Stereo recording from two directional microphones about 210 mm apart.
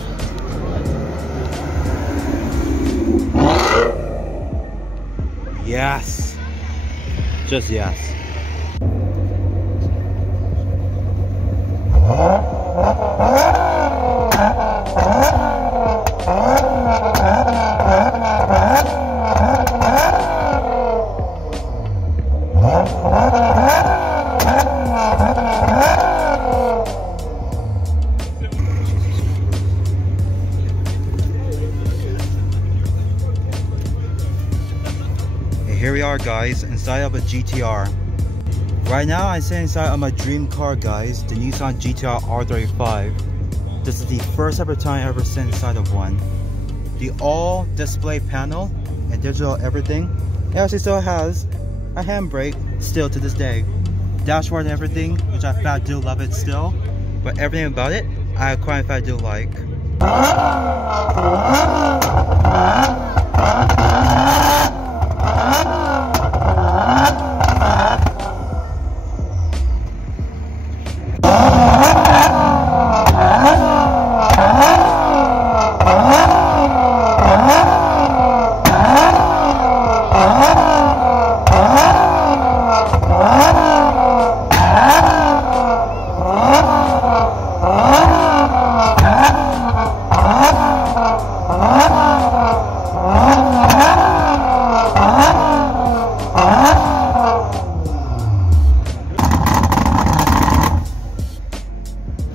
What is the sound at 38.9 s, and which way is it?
Speech, centre (ahead or behind).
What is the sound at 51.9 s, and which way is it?
Speech, 15° right (ahead or behind).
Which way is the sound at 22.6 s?
Centre (ahead or behind).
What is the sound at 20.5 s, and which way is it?
Music, centre (ahead or behind).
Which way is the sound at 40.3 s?
20° right (ahead or behind).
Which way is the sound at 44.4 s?
15° left (ahead or behind).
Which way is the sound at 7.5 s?
5° left (ahead or behind).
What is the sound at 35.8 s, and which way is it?
Speech, centre (ahead or behind).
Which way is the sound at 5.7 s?
Centre (ahead or behind).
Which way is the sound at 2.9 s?
Centre (ahead or behind).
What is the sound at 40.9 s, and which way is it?
Speech, 15° right (ahead or behind).